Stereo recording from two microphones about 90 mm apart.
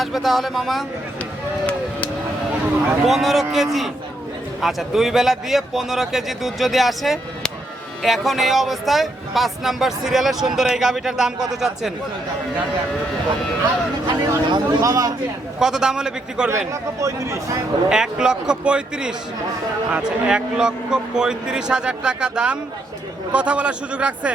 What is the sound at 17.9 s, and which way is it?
Speech, 10° right (ahead or behind).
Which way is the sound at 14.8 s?
40° right (ahead or behind).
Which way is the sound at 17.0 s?
35° right (ahead or behind).